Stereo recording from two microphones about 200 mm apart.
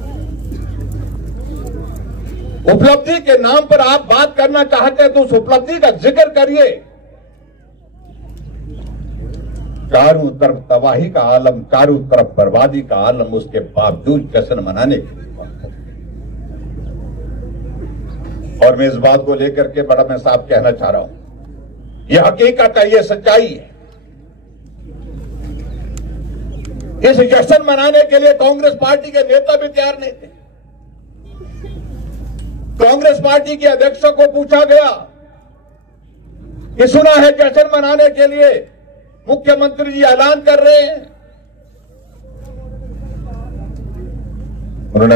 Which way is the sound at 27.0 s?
55° left (ahead or behind).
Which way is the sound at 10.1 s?
55° left (ahead or behind).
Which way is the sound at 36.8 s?
55° left (ahead or behind).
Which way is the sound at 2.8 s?
55° left (ahead or behind).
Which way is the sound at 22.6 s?
55° left (ahead or behind).